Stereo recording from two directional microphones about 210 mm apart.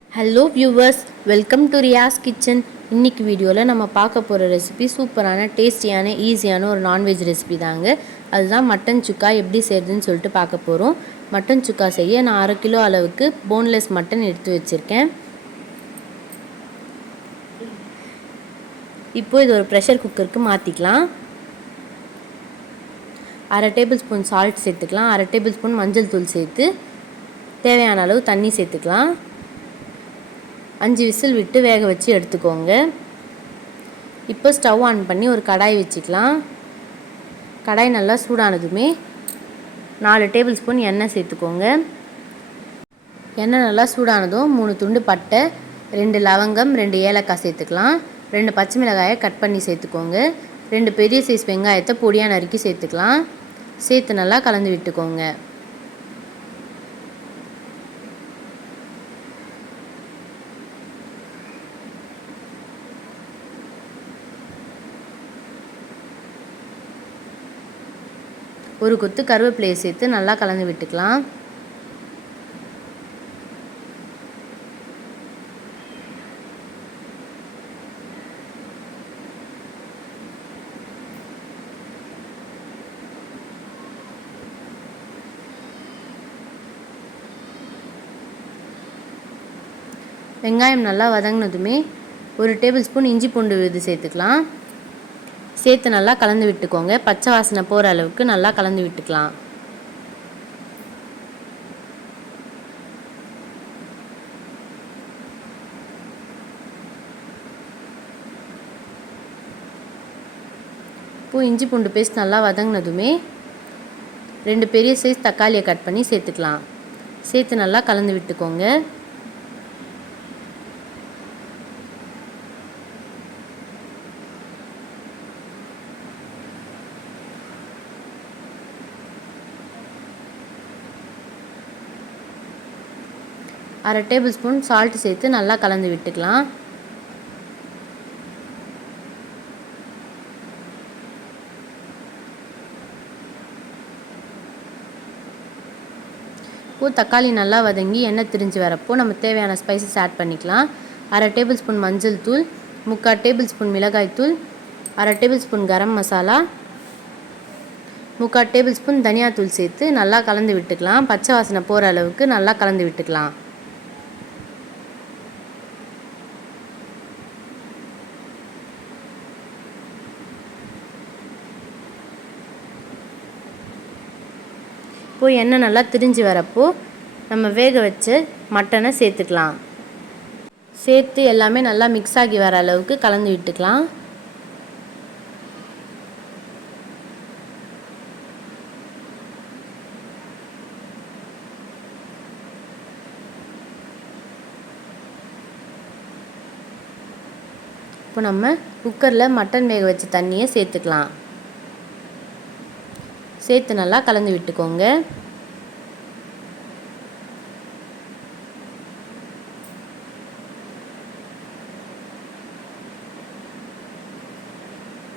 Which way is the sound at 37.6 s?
20° right (ahead or behind).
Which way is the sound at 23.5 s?
25° right (ahead or behind).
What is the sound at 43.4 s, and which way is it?
A woman's voice, 20° right (ahead or behind).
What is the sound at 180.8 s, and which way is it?
A woman's voice, 25° right (ahead or behind).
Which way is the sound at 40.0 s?
10° right (ahead or behind).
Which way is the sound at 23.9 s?
25° right (ahead or behind).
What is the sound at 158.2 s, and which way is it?
A woman's voice, 20° right (ahead or behind).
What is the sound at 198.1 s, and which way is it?
A woman's voice, 20° right (ahead or behind).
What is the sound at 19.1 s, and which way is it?
Speech, 25° right (ahead or behind).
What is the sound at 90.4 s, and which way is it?
Speech, 15° right (ahead or behind).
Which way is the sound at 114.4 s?
20° right (ahead or behind).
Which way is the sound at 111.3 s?
20° right (ahead or behind).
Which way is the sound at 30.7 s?
20° right (ahead or behind).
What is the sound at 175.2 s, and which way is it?
A woman's voice, 10° right (ahead or behind).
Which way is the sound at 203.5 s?
20° right (ahead or behind).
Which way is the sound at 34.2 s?
20° right (ahead or behind).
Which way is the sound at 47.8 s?
15° right (ahead or behind).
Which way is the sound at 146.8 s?
20° right (ahead or behind).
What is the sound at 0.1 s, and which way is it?
A woman's voice, 35° right (ahead or behind).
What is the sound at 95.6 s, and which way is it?
A woman's voice, 25° right (ahead or behind).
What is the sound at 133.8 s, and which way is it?
A woman's voice, 20° right (ahead or behind).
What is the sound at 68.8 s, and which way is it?
A woman's voice, 15° right (ahead or behind).